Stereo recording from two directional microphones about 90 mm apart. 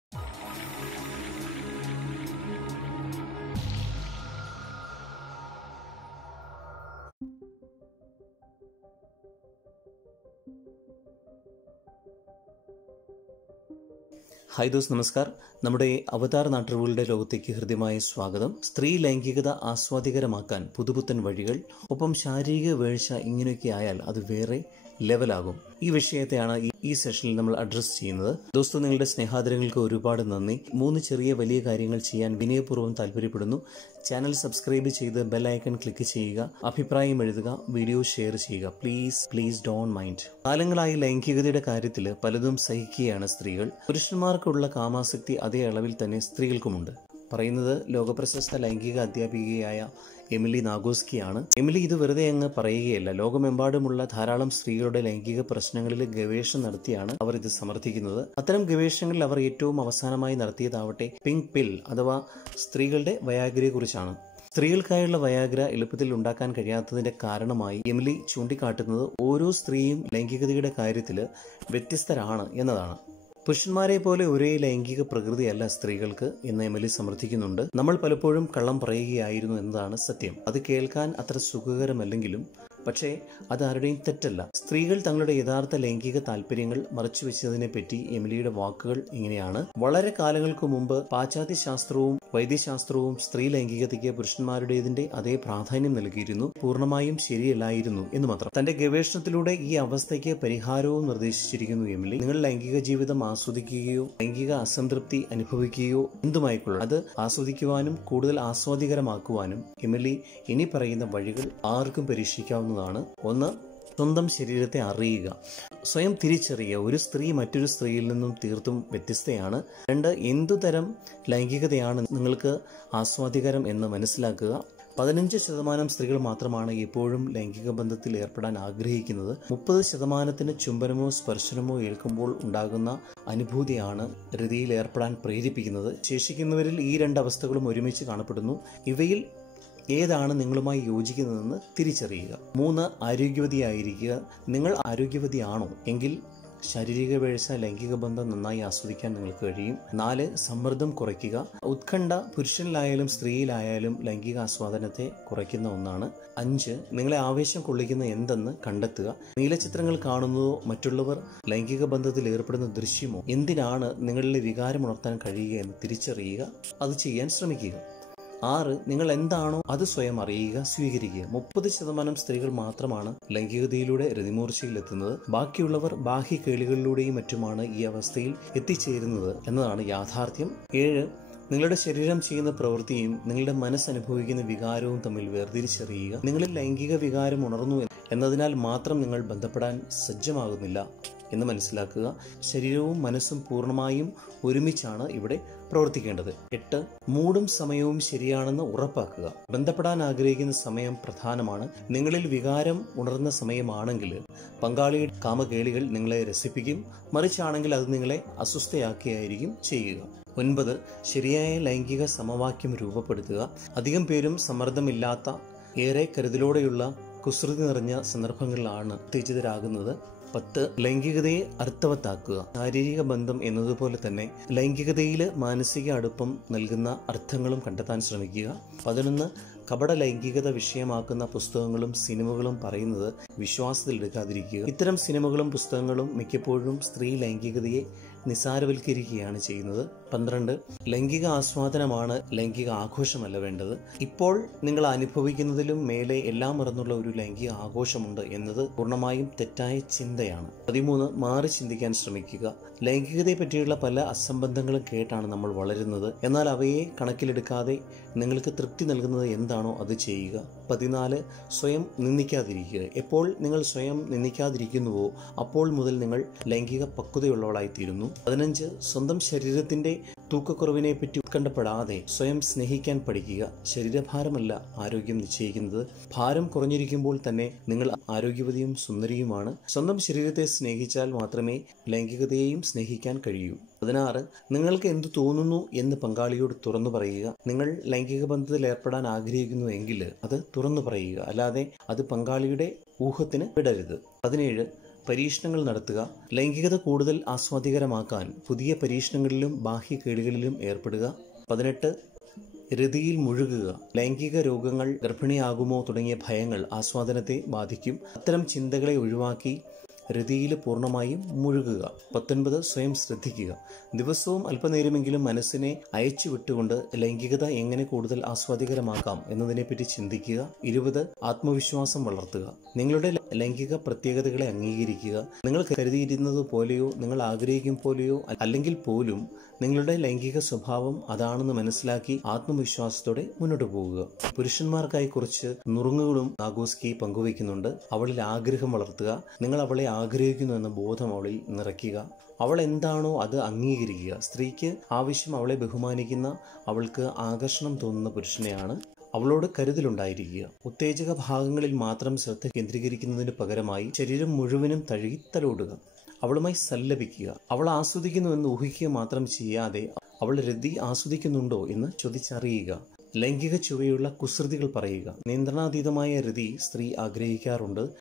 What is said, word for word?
Hi those നമസ്കാർ. നമ്മുടെ അവതാർ നാട്ടുകളുടെ ലോകത്തേക്ക് ഹൃദ്യമായ സ്വാഗതം. സ്ത്രീ ലൈംഗികത ആസ്വാദികരമാക്കാൻ പുതുപുത്തൻ വഴികൾ, ഒപ്പം ശാരീരിക വീഴ്ച ഇങ്ങനെയൊക്കെ ആയാൽ അത് വേറെ ലെവലാകും. ഈ വിഷയത്തെയാണ് ഈ സെഷനിൽ നമ്മൾ അഡ്രസ് ചെയ്യുന്നത്. ദോസ്തോ, നിങ്ങളുടെ സ്നേഹാദരങ്ങൾക്ക് ഒരുപാട് നന്ദി. മൂന്ന് ചെറിയ വലിയ കാര്യങ്ങൾ ചെയ്യാൻ വിനയപൂർവ്വം താല്പര്യപ്പെടുന്നു. ചാനൽ സബ്സ്ക്രൈബ് ചെയ്ത് ബെൽ ഐക്കൺ ക്ലിക്ക് ചെയ്യുക, അഭിപ്രായം എഴുതുക, വീഡിയോ ഷെയർ ചെയ്യുക. Please please don't mind. കാലങ്ങളായി ലൈംഗികതയുടെ കാര്യത്തിൽ പലതും സഹിക്കുകയാണ് സ്ത്രീകൾ. പുരുഷന്മാർക്കുള്ള കാമാസക്തി അതേ അളവിൽ തന്നെ സ്ത്രീകൾക്കുമുണ്ട്. പറയുന്നത് ലോകപ്രശസ്ത ലൈംഗിക അധ്യാപികയായ എമിലി നാഗോസ്കിയാണ്. എമിലി ഇത് വെറുതെ അങ്ങ് പറയുകയല്ല. ലോകമെമ്പാടുമുള്ള ധാരാളം സ്ത്രീകളുടെ ലൈംഗിക പ്രശ്നങ്ങളിൽ ഗവേഷണം നടത്തിയാണ് അവർ ഇത് സമർത്ഥിക്കുന്നത്. അത്തരം ഗവേഷണങ്ങളിൽ അവർ ഏറ്റവും അവസാനമായി നടത്തിയതാവട്ടെ പിങ്ക് പിൽ അഥവാ സ്ത്രീകളുടെ വയാഗ്രയെ കുറിച്ചാണ്. സ്ത്രീകൾക്കായുള്ള വയാഗ്ര എളുപ്പത്തിൽ ഉണ്ടാക്കാൻ കഴിയാത്തതിന്റെ കാരണമായി എമിലി ചൂണ്ടിക്കാട്ടുന്നത് ഓരോ സ്ത്രീയും ലൈംഗികതയുടെ കാര്യത്തിൽ വ്യത്യസ്തരാണ് എന്നതാണ്. പുരുഷന്മാരെ പോലെ ഒരേ ലൈംഗിക പ്രകൃതിയല്ല സ്ത്രീകൾക്ക് എന്ന് എമിലി സമർത്ഥിക്കുന്നുണ്ട്. നമ്മൾ പലപ്പോഴും കള്ളം പറയുകയായിരുന്നു എന്നതാണ് സത്യം. അത് കേൾക്കാൻ അത്ര സുഖകരമല്ലെങ്കിലും പക്ഷേ അത് ആരുടെയും തെറ്റല്ല. സ്ത്രീകൾ തങ്ങളുടെ യഥാർത്ഥ ലൈംഗിക താല്പര്യങ്ങൾ മറച്ചുവെച്ചതിനെ പറ്റി എമിലിയുടെ വാക്കുകൾ ഇങ്ങനെയാണ്. വളരെ കാലങ്ങൾക്ക് മുമ്പ് പാശ്ചാത്യ ശാസ്ത്രവും വൈദ്യശാസ്ത്രവും സ്ത്രീ ലൈംഗികതയ്ക്ക് പുരുഷന്മാരുടേതിന്റെ അതേ പ്രാധാന്യം നൽകിയിരുന്നു. പൂർണ്ണമായും ശരിയല്ലായിരുന്നു എന്ന് മാത്രം. തന്റെ ഗവേഷണത്തിലൂടെ ഈ അവസ്ഥയ്ക്ക് പരിഹാരവും നിർദ്ദേശിച്ചിരിക്കുന്നു എമിലി. നിങ്ങൾ ലൈംഗിക ജീവിതം ആസ്വദിക്കുകയോ ലൈംഗിക അസംതൃപ്തി അനുഭവിക്കുകയോ എന്തുമായിക്കൊള്ളു, അത് ആസ്വദിക്കുവാനും കൂടുതൽ ആസ്വാദികരമാക്കുവാനും എമിലി ഇനി പറയുന്ന വഴികൾ ആർക്കും പരീക്ഷിക്കാവുന്ന ഒന്ന്, സ്വന്തം ശരീരത്തെ അറിയുക, സ്വയം തിരിച്ചറിയുക. ഒരു സ്ത്രീ മറ്റൊരു സ്ത്രീയിൽ നിന്നും തീർത്തും വ്യത്യസ്തയാണ്. രണ്ട്, എന്തുതരം ലൈംഗികതയാണ് നിങ്ങൾക്ക് ആസ്വാദികരം എന്ന് മനസ്സിലാക്കുക. പതിനഞ്ച് ശതമാനം സ്ത്രീകൾ മാത്രമാണ് എപ്പോഴും ലൈംഗിക ബന്ധത്തിൽ ഏർപ്പെടാൻ ആഗ്രഹിക്കുന്നത്. മുപ്പത് ശതമാനത്തിന് ചുംബനമോ സ്പർശനമോ ഏൽക്കുമ്പോൾ ഉണ്ടാകുന്ന അനുഭൂതിയാണ് രതിയിൽ ഏർപ്പെടാൻ പ്രേരിപ്പിക്കുന്നത്. ശേഷിക്കുന്നവരിൽ ഈ രണ്ട് അവസ്ഥകളും ഒരുമിച്ച് കാണപ്പെടുന്നു. ഇവയിൽ ഏതാണ് നിങ്ങളുമായി യോജിക്കുന്നതെന്ന് തിരിച്ചറിയുക. മൂന്ന്, ആരോഗ്യവതിയായിരിക്കുക. നിങ്ങൾ ആരോഗ്യവതിയാണോ എങ്കിൽ ശാരീരിക വീഴ്ച ലൈംഗിക ബന്ധം നന്നായി ആസ്വദിക്കാൻ നിങ്ങൾക്ക് കഴിയും. നാല്, സമ്മർദ്ദം കുറയ്ക്കുക. ഉത്കണ്ഠ പുരുഷനിലായാലും സ്ത്രീയിലായാലും ലൈംഗിക ആസ്വാദനത്തെ കുറയ്ക്കുന്ന ഒന്നാണ്. അഞ്ച്, നിങ്ങളെ ആവേശം കൊള്ളിക്കുന്ന എന്തെന്ന് കണ്ടെത്തുക. നീലച്ചിത്രങ്ങൾ കാണുന്നതോ മറ്റുള്ളവർ ലൈംഗിക ബന്ധത്തിൽ ഏർപ്പെടുന്ന ദൃശ്യമോ എന്തിനാണ് നിങ്ങളിലെ വികാരം ഉണർത്താൻ കഴിയുക എന്ന് തിരിച്ചറിയുക, അത് ചെയ്യാൻ ശ്രമിക്കുക. ആറ്, നിങ്ങൾ എന്താണോ അത് സ്വയം അറിയുക, സ്വീകരിക്കുക. മുപ്പത് ശതമാനം സ്ത്രീകൾ മാത്രമാണ് ലൈംഗികതയിലൂടെ രതിമൂർച്ചയിലെത്തുന്നത്. ബാക്കിയുള്ളവർ ബാഹ്യ കേളികളിലൂടെയും മറ്റുമാണ് ഈ അവസ്ഥയിൽ എത്തിച്ചേരുന്നത് എന്നതാണ് യാഥാർത്ഥ്യം. ഏഴ്, നിങ്ങളുടെ ശരീരം ചെയ്യുന്ന പ്രവൃത്തിയും നിങ്ങളുടെ മനസ്സനുഭവിക്കുന്ന വികാരവും തമ്മിൽ വേർതിരിച്ചറിയുക. നിങ്ങളിൽ ലൈംഗിക വികാരം ഉണർന്നു എന്നതിനാൽ മാത്രം നിങ്ങൾ ബന്ധപ്പെടാൻ സജ്ജമാകുന്നില്ല എന്ന് മനസ്സിലാക്കുക. ശരീരവും മനസ്സും പൂർണ്ണമായും ഒരുമിച്ചാണ് ഇവിടെ പ്രവർത്തിക്കേണ്ടത്. എട്ട്, മൂടും സമയവും ശരിയാണെന്ന് ഉറപ്പാക്കുക. ബന്ധപ്പെടാൻ ആഗ്രഹിക്കുന്ന സമയം പ്രധാനമാണ്. നിങ്ങളിൽ വികാരം ഉണർന്ന സമയമാണെങ്കിൽ പങ്കാളിയുടെ കാമകേളികൾ നിങ്ങളെ രസിപ്പിക്കും, മറിച്ചാണെങ്കിൽ അത് നിങ്ങളെ അസ്വസ്ഥയാക്കിയായിരിക്കും ചെയ്യുക. ഒൻപത്, ശരിയായ ലൈംഗിക സമവാക്യം രൂപപ്പെടുത്തുക. അധികം പേരും സമ്മർദ്ദമില്ലാത്ത ഏറെ കരുതലോടെയുള്ള കുസൃതി നിറഞ്ഞ സന്ദർഭങ്ങളിലാണ് ഉത്തേജിതരാകുന്നത്. പത്ത്, ലൈംഗികതയെ അർത്ഥവത്താക്കുക. ശാരീരിക ബന്ധം എന്നതുപോലെ തന്നെ ലൈംഗികതയിൽ മാനസിക അടുപ്പം നൽകുന്ന അർത്ഥങ്ങളും കണ്ടെത്താൻ ശ്രമിക്കുക. പതിനൊന്ന്, കപട ലൈംഗികത വിഷയമാക്കുന്ന പുസ്തകങ്ങളും സിനിമകളും പറയുന്നത് വിശ്വാസത്തിലെടുക്കാതിരിക്കുക. ഇത്തരം സിനിമകളും പുസ്തകങ്ങളും മിക്കപ്പോഴും സ്ത്രീ ലൈംഗികതയെ നിസാരവൽക്കരിക്കുകയാണ് ചെയ്യുന്നത്. പന്ത്രണ്ട്, ലൈംഗിക ആസ്വാദനമാണ്, ലൈംഗിക ആഘോഷമല്ല വേണ്ടത്. ഇപ്പോൾ നിങ്ങൾ അനുഭവിക്കുന്നതിലും മേലെ എല്ലാം മറന്നുള്ള ഒരു ലൈംഗിക ആഘോഷമുണ്ട് എന്നത് പൂർണ്ണമായും തെറ്റായ ചിന്തയാണ്. പതിമൂന്ന്, മാറി ചിന്തിക്കാൻ ശ്രമിക്കുക. ലൈംഗികതയെ പറ്റിയുള്ള പല അസംബന്ധങ്ങളും കേട്ടാണ് നമ്മൾ വളരുന്നത്. എന്നാൽ അവയെ കണക്കിലെടുക്കാതെ നിങ്ങൾക്ക് തൃപ്തി നൽകുന്നത് എന്താണോ അത് ചെയ്യുക. പതിനാല്, സ്വയം നിന്ദിക്കാതിരിക്കുക. എപ്പോൾ നിങ്ങൾ സ്വയം നിന്ദിക്കാതിരിക്കുന്നുവോ അപ്പോൾ മുതൽ നിങ്ങൾ ലൈംഗിക പക്വതയുള്ളവളായിത്തീരുന്നു. പതിനഞ്ച്, സ്വന്തം ശരീരത്തിന്റെ തൂക്കക്കുറവിനെ പറ്റി ഉത്കണ്ഠപ്പെടാതെ സ്വയം സ്നേഹിക്കാൻ പഠിക്കുക. ശരീരഭാരമല്ല ആരോഗ്യം നിശ്ചയിക്കുന്നത്. ഭാരം കുറഞ്ഞിരിക്കുമ്പോൾ തന്നെ നിങ്ങൾ ആരോഗ്യവതിയും സുന്ദരിയുമാണ്. സ്വന്തം ശരീരത്തെ സ്നേഹിച്ചാൽ മാത്രമേ ലൈംഗികതയെയും സ്നേഹിക്കാൻ കഴിയൂ. പതിനാറ്, നിങ്ങൾക്ക് എന്തു തോന്നുന്നു എന്ന് പങ്കാളിയോട് തുറന്നു പറയുക. നിങ്ങൾ ലൈംഗിക ബന്ധത്തിൽ ഏർപ്പെടാൻ ആഗ്രഹിക്കുന്നു എങ്കിൽ അത് തുറന്നു പറയുക, അല്ലാതെ അത് പങ്കാളിയുടെ ഊഹത്തിന് വിടരുത്. പതിനേഴ്, പരീക്ഷണങ്ങൾ നടത്തുക. ലൈംഗികത കൂടുതൽ ആസ്വാദികരമാക്കാൻ പുതിയ പരീക്ഷണങ്ങളിലും ബാഹ്യ കേടുകളിലും ഏർപ്പെടുക. പതിനെട്ട്, രതിയിൽ മുഴുകുക. ലൈംഗിക രോഗങ്ങൾ, ഗർഭിണിയാകുമോ തുടങ്ങിയ ഭയങ്ങൾ ആസ്വാദനത്തെ ബാധിക്കും. അത്തരം ചിന്തകളെ ഒഴിവാക്കി രതിയിൽ പൂർണ്ണമായും മുഴുകുക. പത്തൊൻപത്, സ്വയം ശ്രദ്ധിക്കുക. ദിവസവും അല്പനേരമെങ്കിലും മനസ്സിനെ അയച്ചു വിട്ടുകൊണ്ട് ലൈംഗികത എങ്ങനെ കൂടുതൽ ആസ്വാദികരമാക്കാം എന്നതിനെപ്പറ്റി ചിന്തിക്കുക. ഇരുപത്, ആത്മവിശ്വാസം വളർത്തുക. നിങ്ങളുടെ ലൈംഗിക പ്രത്യേകതകളെ അംഗീകരിക്കുക. നിങ്ങൾ കരുതിയിരുന്നത് പോലെയോ നിങ്ങൾ ആഗ്രഹിക്കും പോലെയോ അല്ലെങ്കിൽ പോലും നിങ്ങളുടെ ലൈംഗിക സ്വഭാവം അതാണെന്ന് മനസ്സിലാക്കി ആത്മവിശ്വാസത്തോടെ മുന്നോട്ട് പോകുക. പുരുഷന്മാർക്കായി കുറച്ച് നുറുങ്ങുകളും നാഗോസ്കി പങ്കുവയ്ക്കുന്നുണ്ട്. അവളിൽ ആഗ്രഹം വളർത്തുക. നിങ്ങൾ അവളെ ആഗ്രഹിക്കുന്നു എന്ന ബോധം അവളിൽ നിറയ്ക്കുക. അവൾ എന്താണോ അത് അംഗീകരിക്കുക. സ്ത്രീക്ക് ആവശ്യം അവളെ ബഹുമാനിക്കുന്ന, അവൾക്ക് ആകർഷണം തോന്നുന്ന പുരുഷനെയാണ്. അവളോട് കരുതലുണ്ടായിരിക്കുക. ഉത്തേജക ഭാഗങ്ങളിൽ മാത്രം ശ്രദ്ധ കേന്ദ്രീകരിക്കുന്നതിന് പകരമായി ശരീരം മുഴുവനും തഴുകി തലോടുക. അവളുമായി സല്ലപിക്കുക. അവൾ ആസ്വദിക്കുന്നുവെന്ന് ഊഹിക്കുക മാത്രം ചെയ്യാതെ അവൾ രതി ആസ്വദിക്കുന്നുണ്ടോ എന്ന് ചോദിച്ചറിയുക. ലൈംഗിക ചുവയുള്ള കുസൃതികൾ പറയുക. നിയന്ത്രണാതീതമായ രതി സ്ത്രീ ആഗ്രഹിക്കാറുണ്ട്.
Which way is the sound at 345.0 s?
25° left (ahead or behind).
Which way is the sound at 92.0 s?
30° left (ahead or behind).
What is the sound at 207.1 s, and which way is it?
Speech, 30° left (ahead or behind).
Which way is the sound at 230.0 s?
25° left (ahead or behind).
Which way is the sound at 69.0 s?
25° left (ahead or behind).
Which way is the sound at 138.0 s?
30° left (ahead or behind).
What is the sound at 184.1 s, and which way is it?
Speech, 30° left (ahead or behind).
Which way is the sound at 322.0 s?
30° left (ahead or behind).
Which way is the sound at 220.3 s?
15° left (ahead or behind).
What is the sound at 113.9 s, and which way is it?
Speech, 20° left (ahead or behind).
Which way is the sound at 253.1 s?
30° left (ahead or behind).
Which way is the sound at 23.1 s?
30° left (ahead or behind).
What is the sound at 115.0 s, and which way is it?
Speech, 30° left (ahead or behind).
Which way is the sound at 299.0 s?
25° left (ahead or behind).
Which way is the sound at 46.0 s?
30° left (ahead or behind).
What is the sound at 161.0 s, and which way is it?
Speech, 30° left (ahead or behind).